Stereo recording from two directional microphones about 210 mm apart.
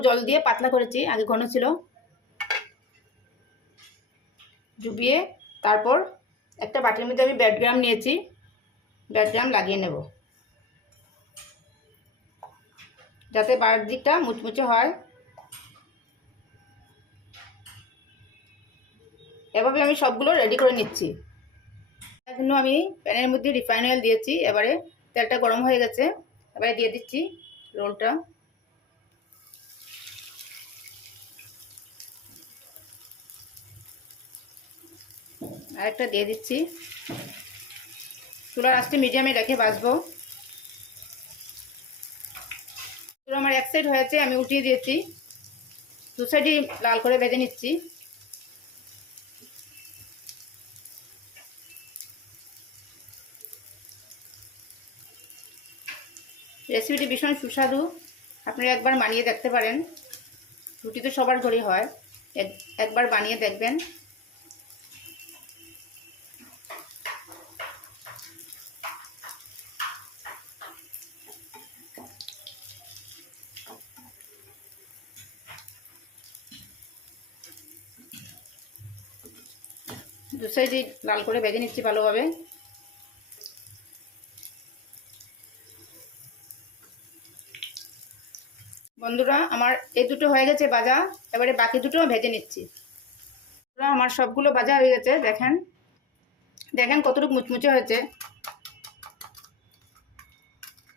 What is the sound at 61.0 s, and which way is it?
Speech, 35° left (ahead or behind).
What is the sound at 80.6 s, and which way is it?
Speech, 40° left (ahead or behind).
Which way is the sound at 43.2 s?
35° left (ahead or behind).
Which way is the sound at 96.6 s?
40° left (ahead or behind).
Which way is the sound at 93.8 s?
40° left (ahead or behind).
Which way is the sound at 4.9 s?
25° left (ahead or behind).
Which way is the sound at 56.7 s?
40° left (ahead or behind).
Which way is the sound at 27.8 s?
45° left (ahead or behind).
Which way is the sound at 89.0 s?
35° left (ahead or behind).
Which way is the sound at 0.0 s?
25° left (ahead or behind).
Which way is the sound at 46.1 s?
40° left (ahead or behind).